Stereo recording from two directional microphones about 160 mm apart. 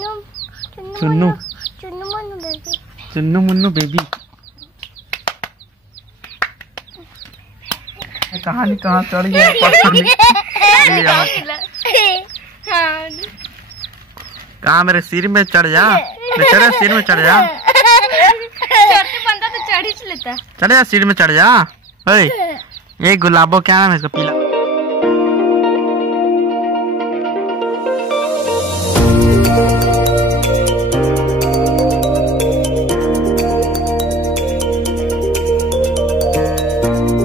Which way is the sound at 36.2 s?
Centre (ahead or behind).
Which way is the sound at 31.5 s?
Centre (ahead or behind).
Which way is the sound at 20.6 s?
20° right (ahead or behind).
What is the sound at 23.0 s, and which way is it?
Speech, 20° right (ahead or behind).